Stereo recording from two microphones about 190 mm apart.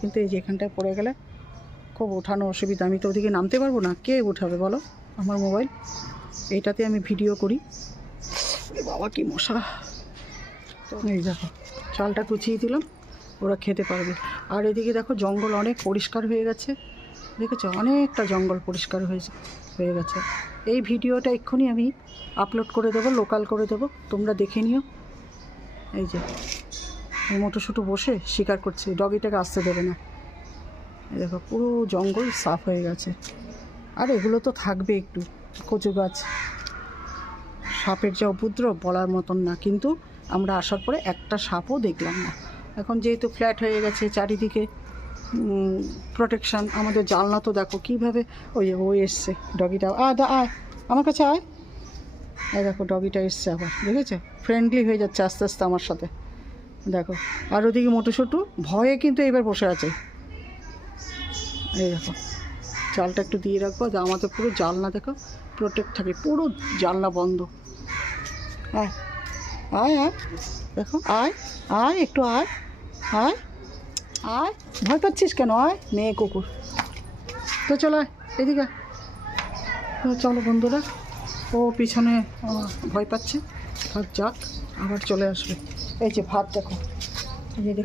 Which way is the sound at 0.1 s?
10° left (ahead or behind).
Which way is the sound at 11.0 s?
5° left (ahead or behind).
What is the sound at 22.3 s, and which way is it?
Speech, 5° left (ahead or behind).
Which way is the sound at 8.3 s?
5° right (ahead or behind).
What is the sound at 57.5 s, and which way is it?
Speech, centre (ahead or behind).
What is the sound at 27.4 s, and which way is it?
Speech, 10° left (ahead or behind).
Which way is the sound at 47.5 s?
Centre (ahead or behind).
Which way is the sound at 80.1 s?
Centre (ahead or behind).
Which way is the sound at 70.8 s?
5° left (ahead or behind).